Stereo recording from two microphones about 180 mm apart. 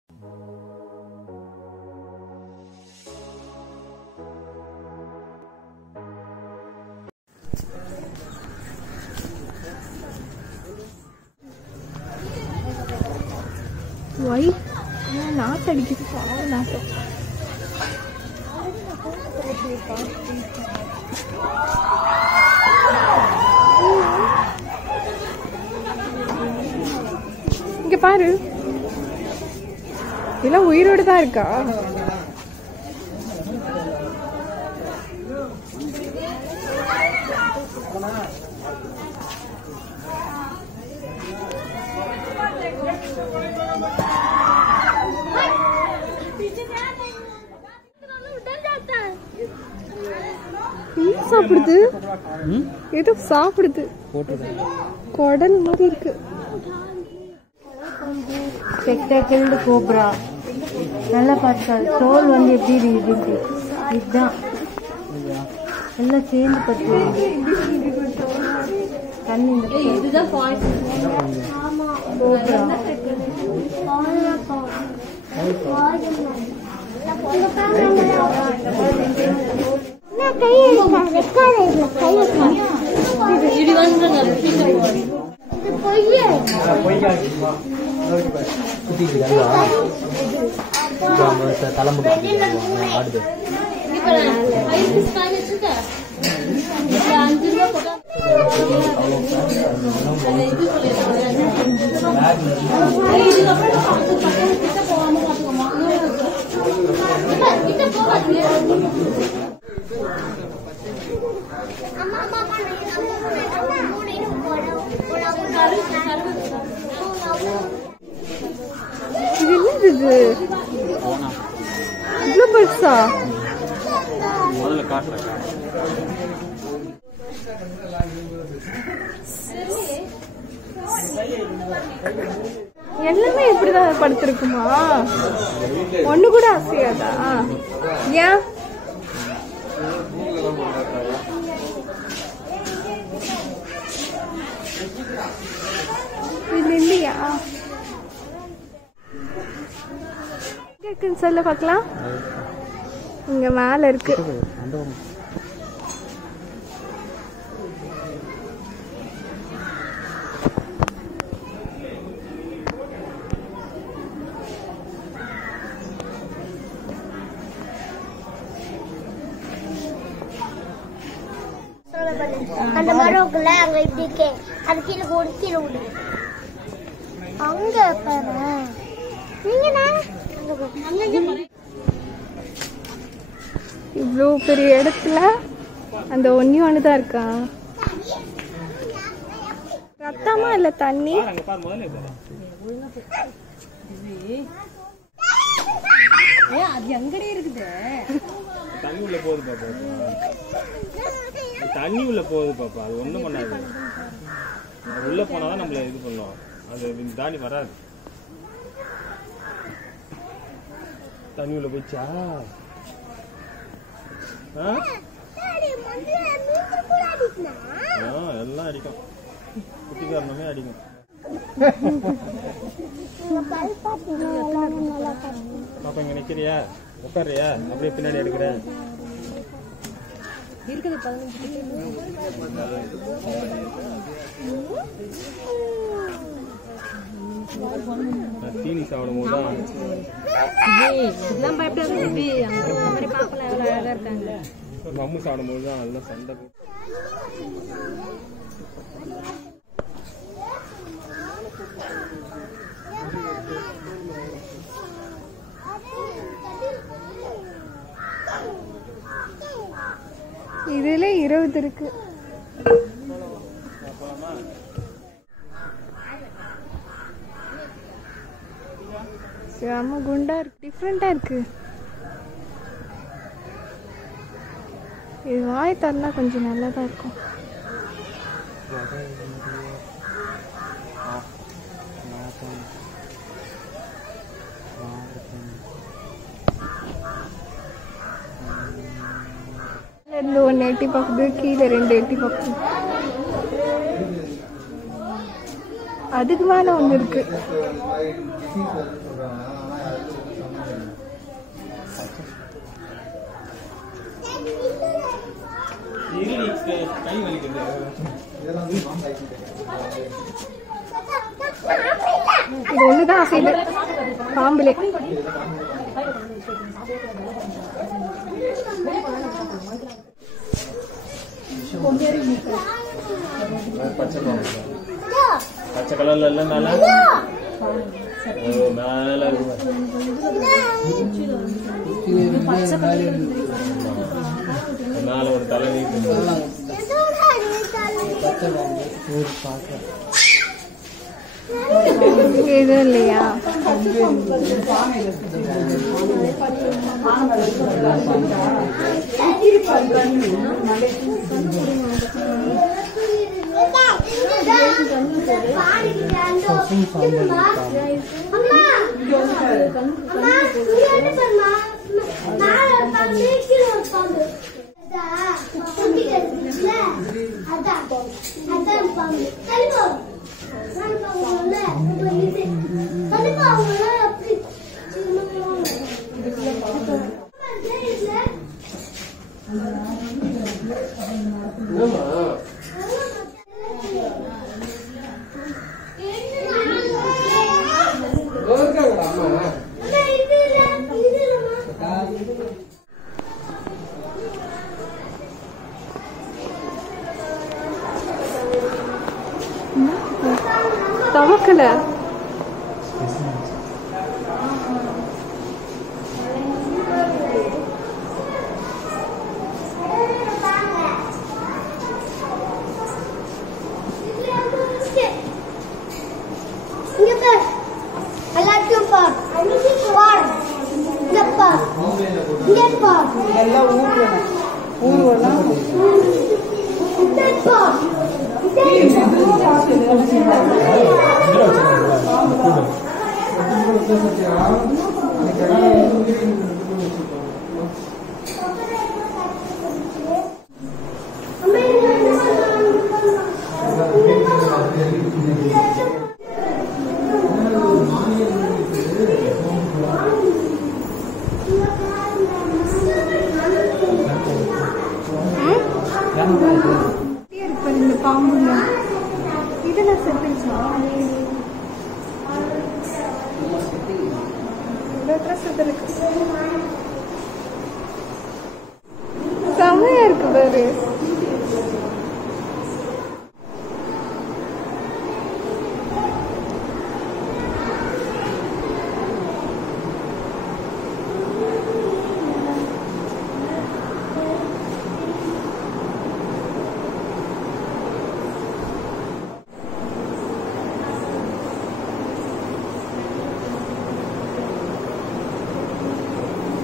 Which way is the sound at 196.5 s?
60° left (ahead or behind).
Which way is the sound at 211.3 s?
50° left (ahead or behind).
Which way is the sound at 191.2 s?
50° left (ahead or behind).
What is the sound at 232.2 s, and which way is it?
Speech, 60° left (ahead or behind).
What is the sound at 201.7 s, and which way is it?
Speech, 45° left (ahead or behind).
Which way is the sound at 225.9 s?
60° left (ahead or behind).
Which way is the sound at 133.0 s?
Centre (ahead or behind).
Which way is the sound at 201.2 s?
55° left (ahead or behind).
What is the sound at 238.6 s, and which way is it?
Speech, 55° left (ahead or behind).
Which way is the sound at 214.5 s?
55° left (ahead or behind).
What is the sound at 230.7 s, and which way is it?
Speech, 50° left (ahead or behind).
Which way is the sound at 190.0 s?
Centre (ahead or behind).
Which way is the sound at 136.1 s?
5° left (ahead or behind).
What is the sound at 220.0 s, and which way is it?
Speech, 50° left (ahead or behind).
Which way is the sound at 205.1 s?
50° left (ahead or behind).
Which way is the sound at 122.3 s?
5° left (ahead or behind).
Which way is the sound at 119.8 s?
5° left (ahead or behind).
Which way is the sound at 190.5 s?
Centre (ahead or behind).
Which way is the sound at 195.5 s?
55° left (ahead or behind).